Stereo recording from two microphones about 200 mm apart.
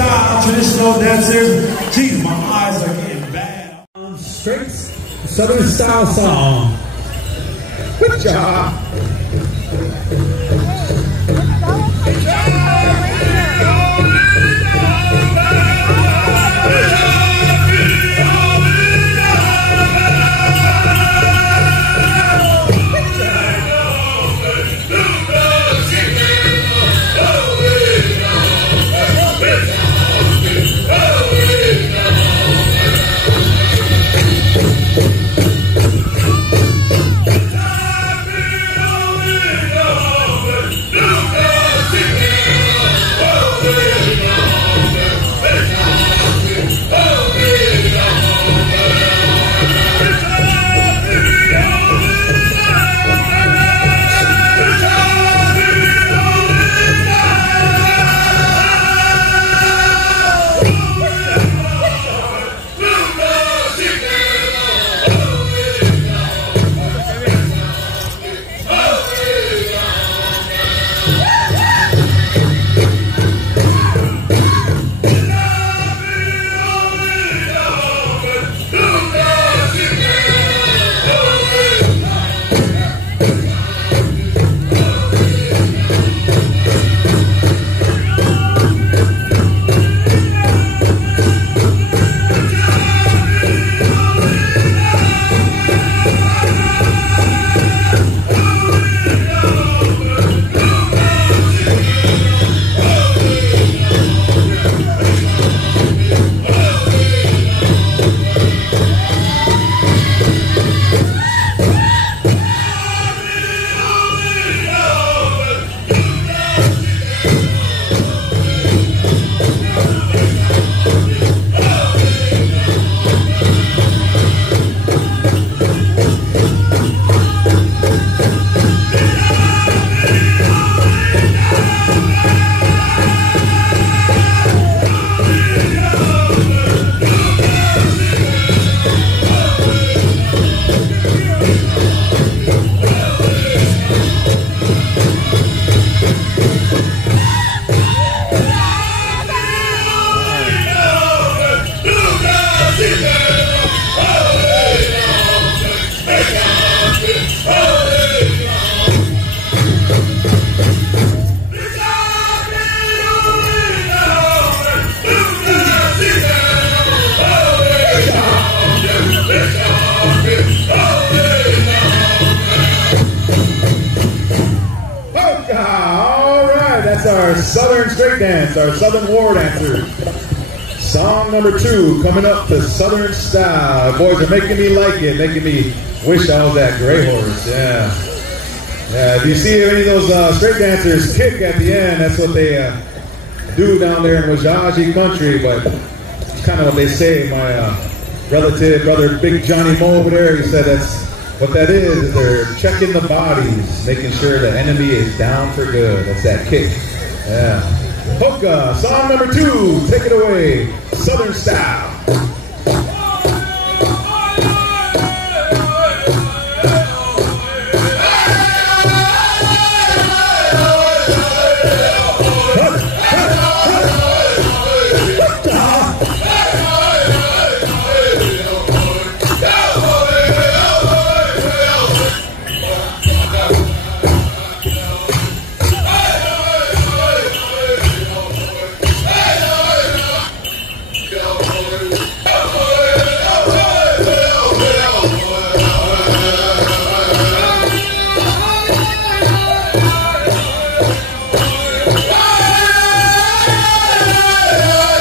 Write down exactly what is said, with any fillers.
Traditional dancers. Geez, my eyes are getting bad. Straight Southern style song. Good job. Our Southern straight dance, our Southern war dancers. Song number two coming up to Southern style. Boys are making me like it, making me wish I was that gray horse. Yeah. Yeah. If you see any of those uh, straight dancers kick at the end, that's what they uh, do down there in Wajaji country. But it's kind of what they say. My uh, relative, brother Big Johnny Mo over there, he said that's what that is. Is they're checking the bodies, making sure the enemy is down for good. That's that kick. Yeah. Polka, song number two, take it away, Southern style.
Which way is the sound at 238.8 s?
50° right (ahead or behind).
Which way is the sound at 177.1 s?
50° right (ahead or behind).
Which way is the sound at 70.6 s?
55° right (ahead or behind).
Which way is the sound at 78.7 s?
55° right (ahead or behind).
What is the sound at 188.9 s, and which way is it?
A man's voice, 50° right (ahead or behind).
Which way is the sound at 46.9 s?
50° right (ahead or behind).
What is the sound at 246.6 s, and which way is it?
Music, 55° right (ahead or behind).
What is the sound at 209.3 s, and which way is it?
A man's voice, 50° right (ahead or behind).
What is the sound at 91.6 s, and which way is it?
Music, 50° right (ahead or behind).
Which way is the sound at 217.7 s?
50° right (ahead or behind).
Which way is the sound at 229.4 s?
55° right (ahead or behind).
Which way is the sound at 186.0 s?
50° right (ahead or behind).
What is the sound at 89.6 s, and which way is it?
Music, 50° right (ahead or behind).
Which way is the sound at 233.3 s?
50° right (ahead or behind).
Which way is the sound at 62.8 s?
55° right (ahead or behind).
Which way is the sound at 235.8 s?
50° right (ahead or behind).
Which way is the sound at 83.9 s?
50° right (ahead or behind).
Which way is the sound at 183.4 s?
50° right (ahead or behind).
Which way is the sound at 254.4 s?
50° right (ahead or behind).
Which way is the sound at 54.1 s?
55° right (ahead or behind).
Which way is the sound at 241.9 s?
50° right (ahead or behind).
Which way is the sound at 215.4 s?
50° right (ahead or behind).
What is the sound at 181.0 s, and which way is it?
Speech, 50° right (ahead or behind).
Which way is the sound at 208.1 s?
50° right (ahead or behind).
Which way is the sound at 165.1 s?
50° right (ahead or behind).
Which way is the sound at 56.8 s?
55° right (ahead or behind).